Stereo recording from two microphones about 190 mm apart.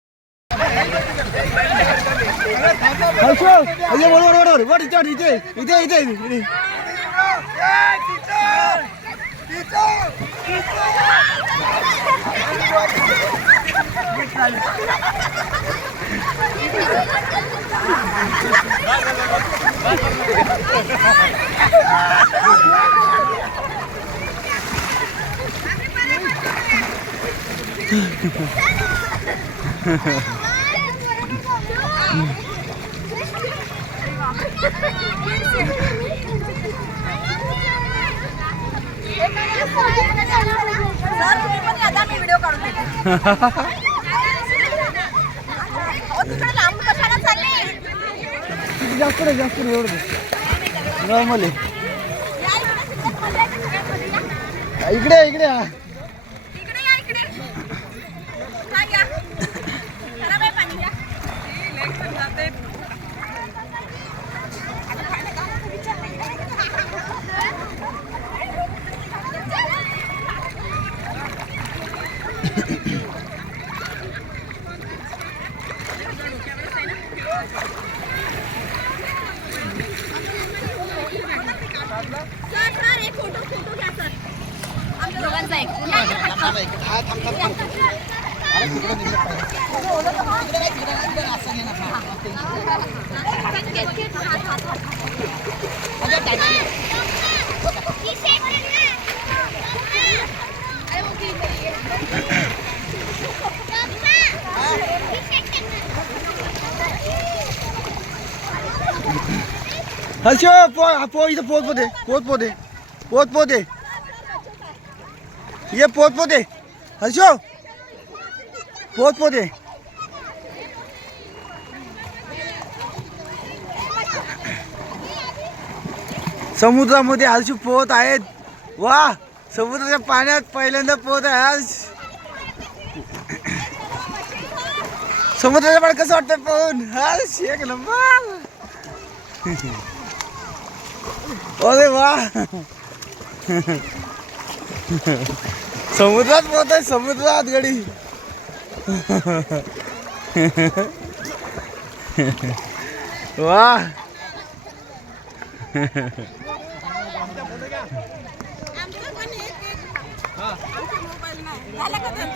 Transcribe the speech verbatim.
అయ్యో ఓడు ఓడు ఇచ్చాడు ఇదే ఇదే ఇదే ఇది जास्त जास्त नॉर्मली इकडे इकडे हर्षो पो पो इधर पोत पोते पोत पोते पोत पोते ये पोत पोते हर्षो पोत पोते समुद्रामध्ये हर्षू पोहत आहेत. वाह, समुद्राच्या पाण्यात पहिल्यांदा पोहत आहे आज. समुद्राच्या पाण्यात कसं वाटतं पोहून? हर्ष एक नंबर. अरे वाह, समुद्रात पोहत आहे, समुद्रात गडी. वाह,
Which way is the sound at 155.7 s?
10° left (ahead or behind).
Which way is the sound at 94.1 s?
25° left (ahead or behind).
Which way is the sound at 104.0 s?
40° left (ahead or behind).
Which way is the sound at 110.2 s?
30° left (ahead or behind).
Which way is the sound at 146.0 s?
10° left (ahead or behind).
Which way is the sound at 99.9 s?
80° left.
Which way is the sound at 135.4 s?
5° left (ahead or behind).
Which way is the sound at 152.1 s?
25° left (ahead or behind).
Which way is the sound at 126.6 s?
10° left (ahead or behind).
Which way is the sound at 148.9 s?
15° left (ahead or behind).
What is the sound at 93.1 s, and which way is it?
Vehicle, 25° left (ahead or behind).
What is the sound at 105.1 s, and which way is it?
Children playing, 65° left (ahead or behind).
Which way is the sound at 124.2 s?
10° left (ahead or behind).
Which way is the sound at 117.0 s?
20° left (ahead or behind).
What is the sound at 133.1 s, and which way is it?
Pig, 15° left (ahead or behind).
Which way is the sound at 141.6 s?
15° left (ahead or behind).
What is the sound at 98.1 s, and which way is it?
Children playing, 80° left.